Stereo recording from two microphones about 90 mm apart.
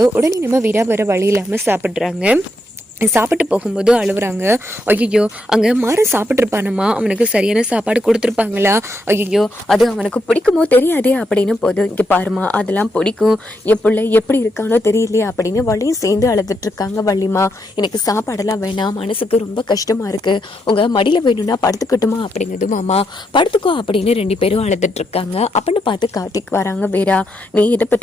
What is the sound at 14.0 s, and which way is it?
Speech, 20° left (ahead or behind).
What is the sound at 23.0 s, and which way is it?
Speech, 65° left (ahead or behind).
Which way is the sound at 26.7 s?
20° left (ahead or behind).